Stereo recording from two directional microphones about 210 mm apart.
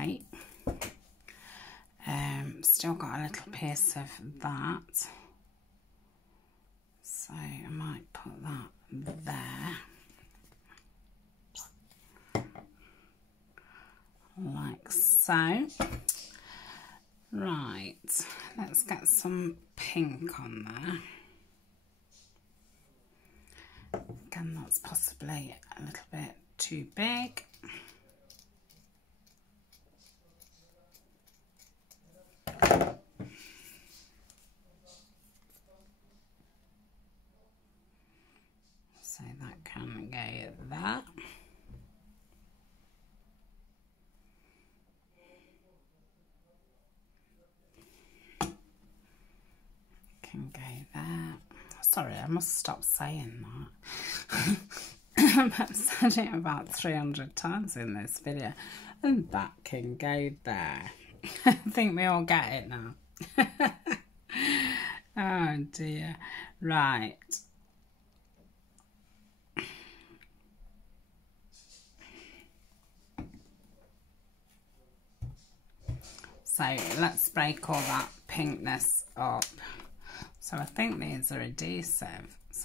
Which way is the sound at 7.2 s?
15° left (ahead or behind).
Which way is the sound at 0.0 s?
5° left (ahead or behind).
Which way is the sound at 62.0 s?
20° left (ahead or behind).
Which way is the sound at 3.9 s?
10° left (ahead or behind).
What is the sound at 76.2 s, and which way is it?
Speech, 15° left (ahead or behind).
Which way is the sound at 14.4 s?
15° left (ahead or behind).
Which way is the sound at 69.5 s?
30° left (ahead or behind).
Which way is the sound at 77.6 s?
Centre (ahead or behind).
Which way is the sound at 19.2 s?
35° left (ahead or behind).